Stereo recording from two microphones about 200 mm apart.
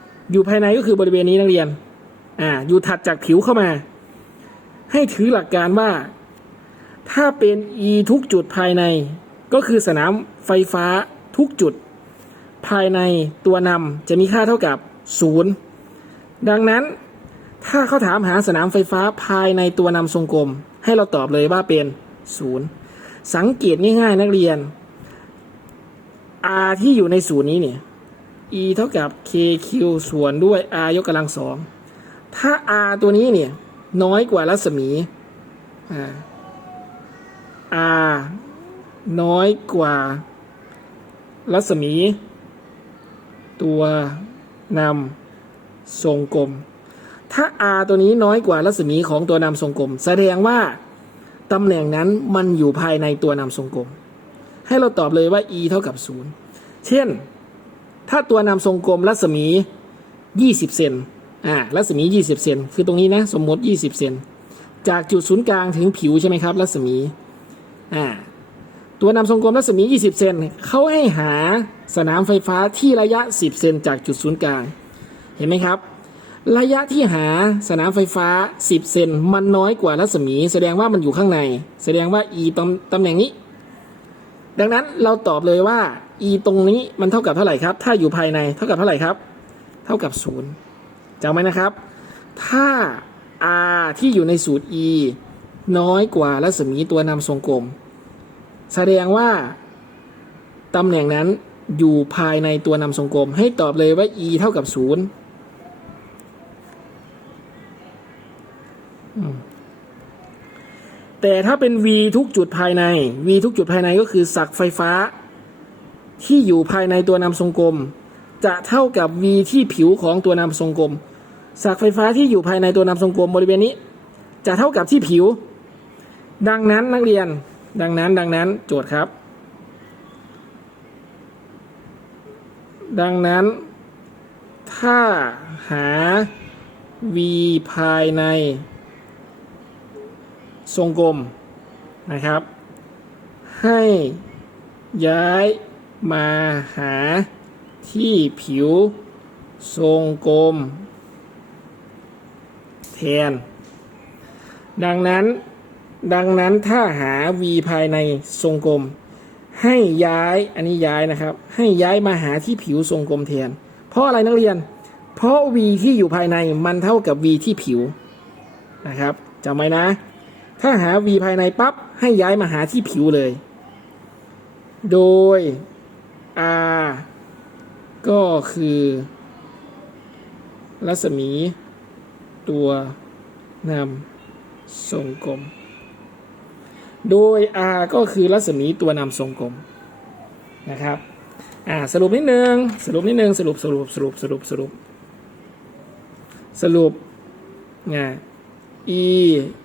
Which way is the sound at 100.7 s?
20° left (ahead or behind).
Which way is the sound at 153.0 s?
10° left (ahead or behind).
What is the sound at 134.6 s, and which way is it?
Speech, 15° left (ahead or behind).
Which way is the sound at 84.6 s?
15° left (ahead or behind).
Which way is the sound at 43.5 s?
20° left (ahead or behind).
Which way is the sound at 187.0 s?
15° left (ahead or behind).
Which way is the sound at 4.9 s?
15° left (ahead or behind).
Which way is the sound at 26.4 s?
10° left (ahead or behind).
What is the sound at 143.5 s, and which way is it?
Speech, 15° left (ahead or behind).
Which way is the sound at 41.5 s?
15° left (ahead or behind).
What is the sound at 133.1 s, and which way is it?
Speech, 15° left (ahead or behind).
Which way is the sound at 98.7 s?
20° left (ahead or behind).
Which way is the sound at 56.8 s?
10° left (ahead or behind).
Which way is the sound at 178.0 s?
20° left (ahead or behind).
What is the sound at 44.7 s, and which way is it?
A woman's voice, 15° left (ahead or behind).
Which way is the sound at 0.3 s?
15° left (ahead or behind).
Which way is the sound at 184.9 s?
25° left (ahead or behind).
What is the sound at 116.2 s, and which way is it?
Speech, 15° left (ahead or behind).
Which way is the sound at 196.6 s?
15° left (ahead or behind).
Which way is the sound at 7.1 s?
10° left (ahead or behind).